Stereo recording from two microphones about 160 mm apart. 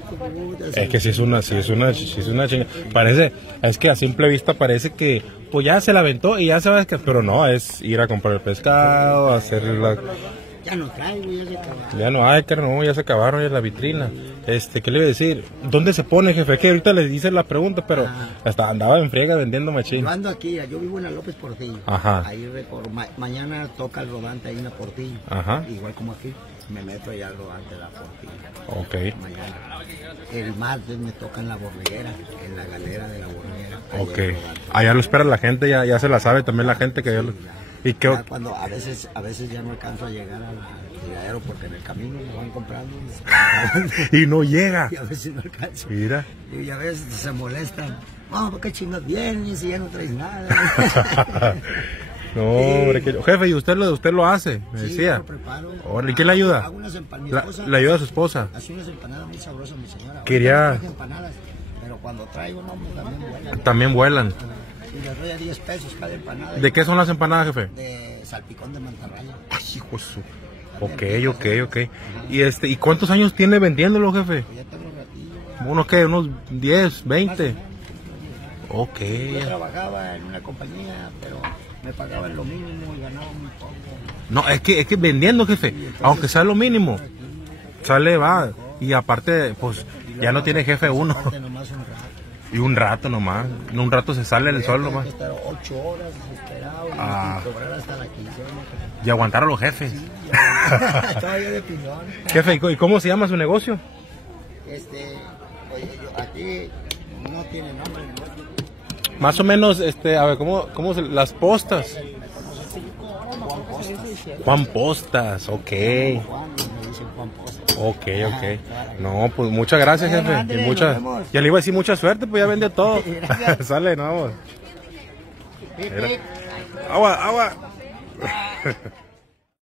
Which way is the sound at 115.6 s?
20° right (ahead or behind).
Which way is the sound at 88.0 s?
15° right (ahead or behind).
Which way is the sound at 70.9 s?
15° right (ahead or behind).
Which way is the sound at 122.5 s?
35° right (ahead or behind).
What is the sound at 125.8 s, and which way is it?
A man's voice, 20° right (ahead or behind).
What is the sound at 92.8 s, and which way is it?
A man's voice, 20° right (ahead or behind).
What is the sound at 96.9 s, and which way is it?
A man's voice, 20° right (ahead or behind).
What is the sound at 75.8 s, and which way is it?
A man's voice, 25° right (ahead or behind).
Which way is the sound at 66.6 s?
25° right (ahead or behind).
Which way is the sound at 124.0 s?
20° right (ahead or behind).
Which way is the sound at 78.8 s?
25° right (ahead or behind).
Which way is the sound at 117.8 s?
35° right (ahead or behind).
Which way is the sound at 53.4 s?
30° right (ahead or behind).